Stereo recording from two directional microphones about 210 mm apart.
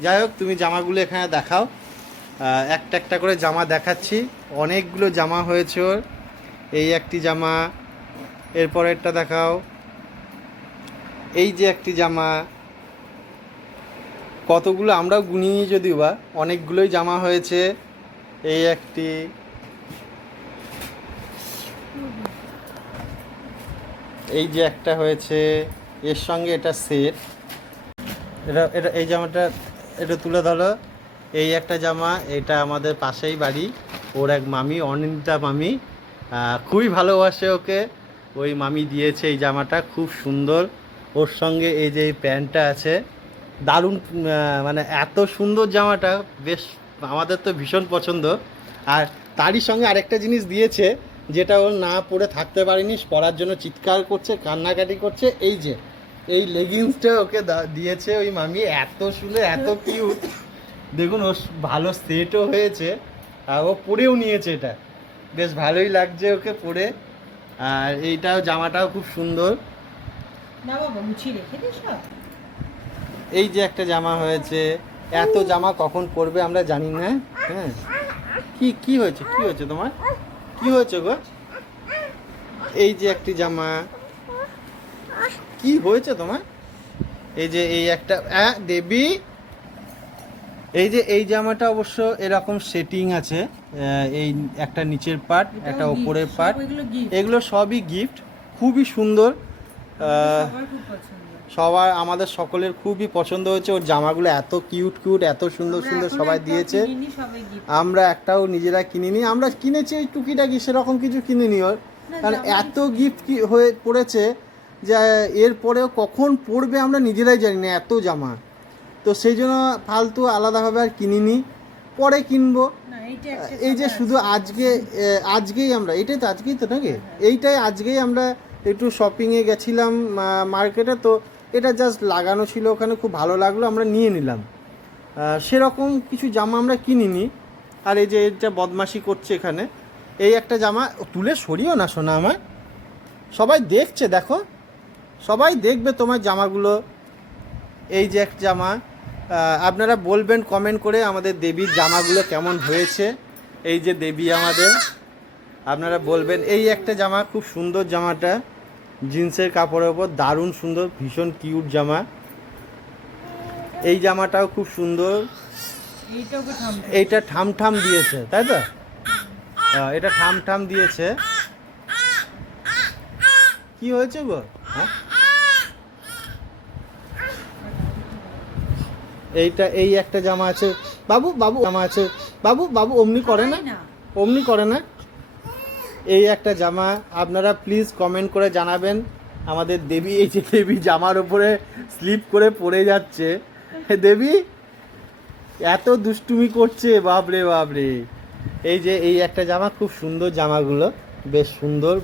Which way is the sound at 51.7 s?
20° right (ahead or behind).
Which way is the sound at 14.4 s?
5° right (ahead or behind).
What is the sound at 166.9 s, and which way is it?
Speech, centre (ahead or behind).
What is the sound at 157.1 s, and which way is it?
Speech, 5° left (ahead or behind).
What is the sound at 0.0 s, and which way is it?
Speech, 10° right (ahead or behind).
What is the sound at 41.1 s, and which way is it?
Speech, 20° right (ahead or behind).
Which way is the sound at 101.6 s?
Centre (ahead or behind).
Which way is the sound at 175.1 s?
55° right (ahead or behind).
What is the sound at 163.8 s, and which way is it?
Speech, 10° left (ahead or behind).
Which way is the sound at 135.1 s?
10° left (ahead or behind).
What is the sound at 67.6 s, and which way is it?
Speech, 10° right (ahead or behind).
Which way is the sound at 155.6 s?
5° left (ahead or behind).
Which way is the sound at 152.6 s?
35° right (ahead or behind).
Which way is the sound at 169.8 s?
5° left (ahead or behind).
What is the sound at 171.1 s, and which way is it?
Crow, 55° right (ahead or behind).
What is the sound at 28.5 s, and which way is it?
Speech, 10° left (ahead or behind).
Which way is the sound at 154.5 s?
20° right (ahead or behind).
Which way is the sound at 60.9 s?
15° right (ahead or behind).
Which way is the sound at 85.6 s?
10° left (ahead or behind).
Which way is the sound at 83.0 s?
5° left (ahead or behind).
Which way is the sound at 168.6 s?
60° right (ahead or behind).